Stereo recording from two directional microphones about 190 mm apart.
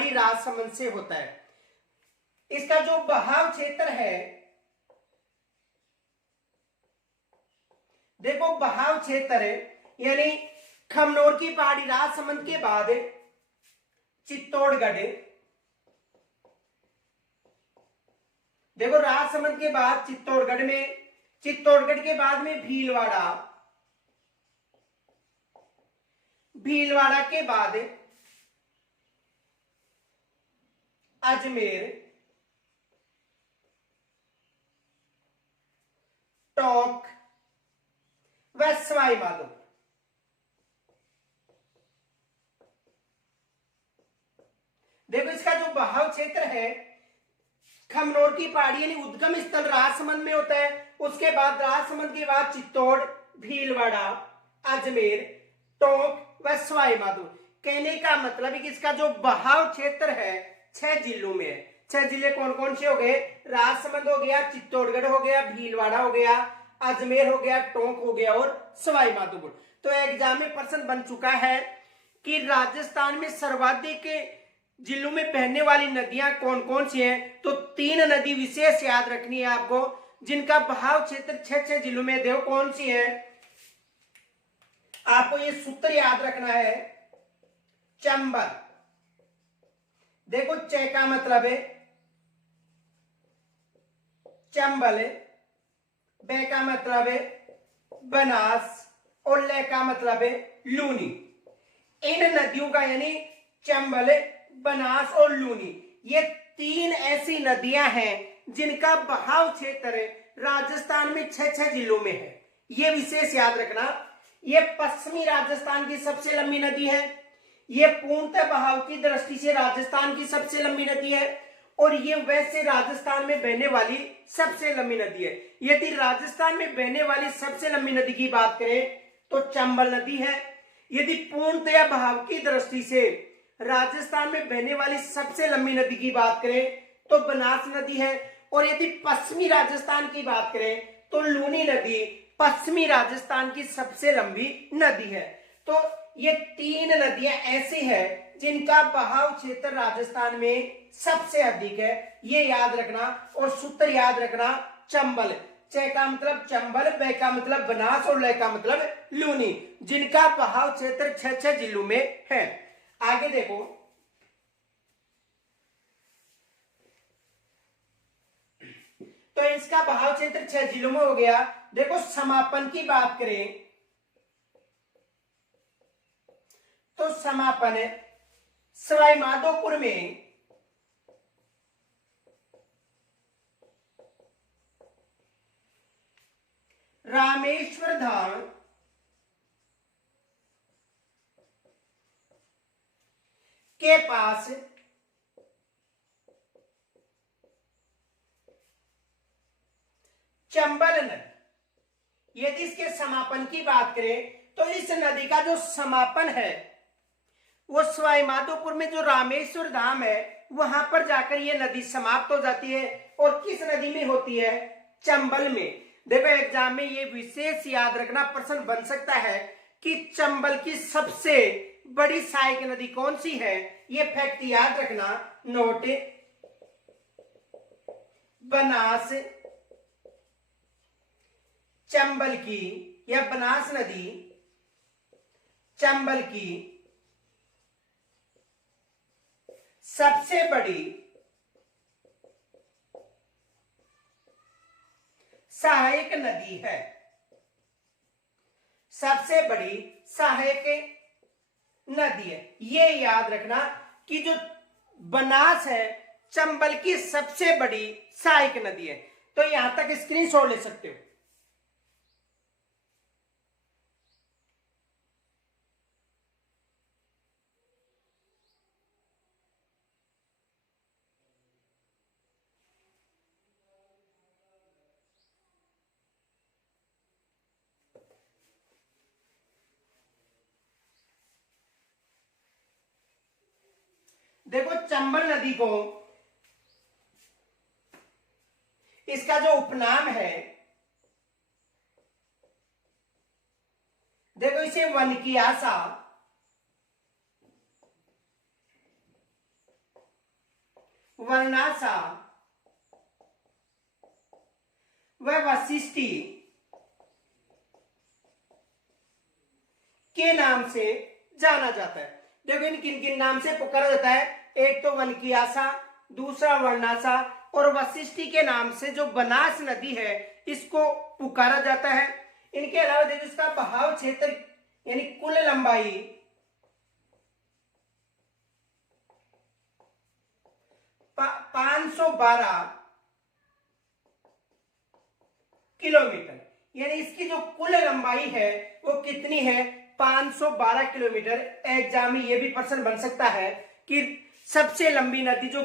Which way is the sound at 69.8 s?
25° right (ahead or behind).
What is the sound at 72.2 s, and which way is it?
A man's voice, 5° left (ahead or behind).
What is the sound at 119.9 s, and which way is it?
Speech, 20° left (ahead or behind).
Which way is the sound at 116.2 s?
20° left (ahead or behind).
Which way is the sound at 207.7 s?
Centre (ahead or behind).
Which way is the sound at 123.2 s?
10° left (ahead or behind).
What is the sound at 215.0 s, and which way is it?
A woman's voice, 20° left (ahead or behind).